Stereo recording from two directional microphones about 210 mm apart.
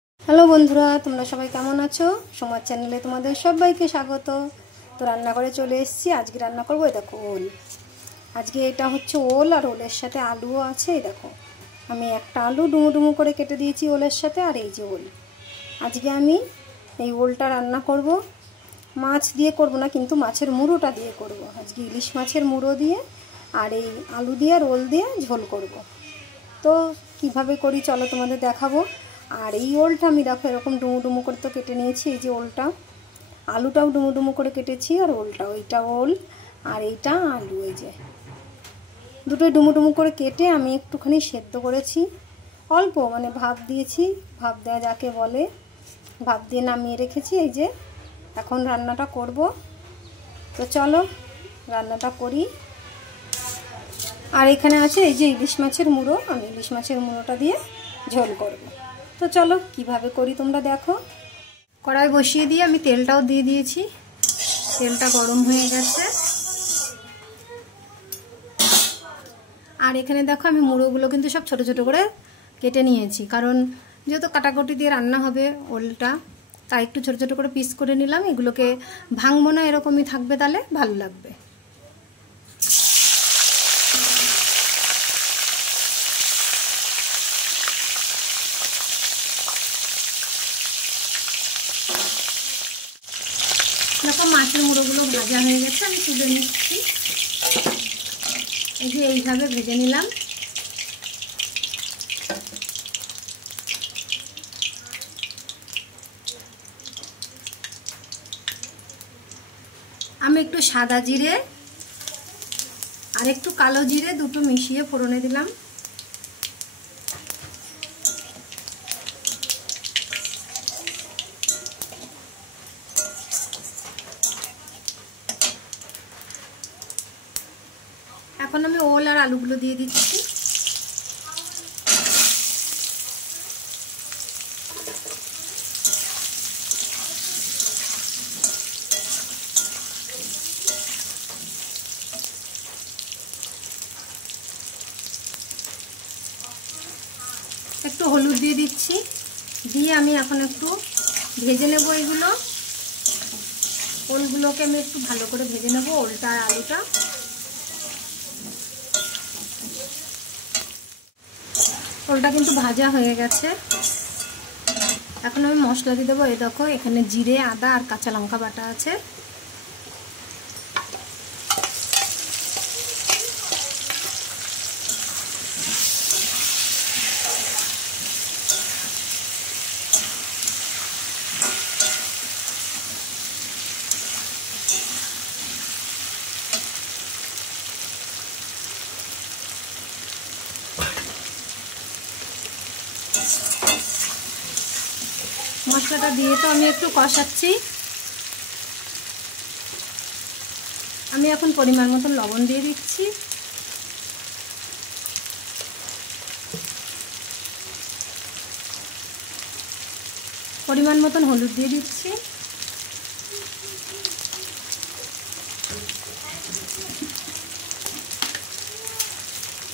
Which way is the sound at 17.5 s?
25° left (ahead or behind).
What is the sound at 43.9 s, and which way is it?
A woman's voice, 25° left (ahead or behind).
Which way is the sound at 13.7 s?
25° left (ahead or behind).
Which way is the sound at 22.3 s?
25° left (ahead or behind).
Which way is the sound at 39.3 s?
25° left (ahead or behind).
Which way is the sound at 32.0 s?
25° left (ahead or behind).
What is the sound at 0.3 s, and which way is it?
Speech, 20° left (ahead or behind).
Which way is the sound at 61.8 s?
55° left (ahead or behind).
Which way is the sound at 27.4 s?
25° left (ahead or behind).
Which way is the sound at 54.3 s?
35° left (ahead or behind).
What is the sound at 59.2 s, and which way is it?
A woman's voice, 30° left (ahead or behind).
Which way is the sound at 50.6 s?
25° left (ahead or behind).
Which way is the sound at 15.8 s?
25° left (ahead or behind).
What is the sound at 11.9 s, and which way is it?
Speech, 25° left (ahead or behind).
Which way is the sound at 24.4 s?
25° left (ahead or behind).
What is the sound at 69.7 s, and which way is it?
A woman's voice, 50° left (ahead or behind).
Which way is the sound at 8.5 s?
25° left (ahead or behind).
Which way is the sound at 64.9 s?
55° left (ahead or behind).